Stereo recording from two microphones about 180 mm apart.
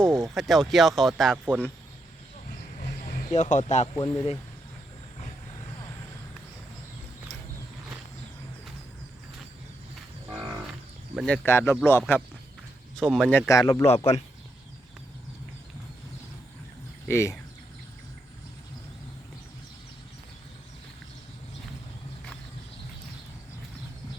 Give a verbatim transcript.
โอ้ข้าเจ้าเกี่ยวเขาตากฝนเกี่ยวเขาตากฝนอยู่ดิบรรยากาศรอบๆครับชมบรรยากาศรอบๆก่อนเอ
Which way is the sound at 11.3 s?
10° left (ahead or behind).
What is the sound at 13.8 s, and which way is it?
Speech, 35° left (ahead or behind).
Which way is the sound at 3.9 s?
15° left (ahead or behind).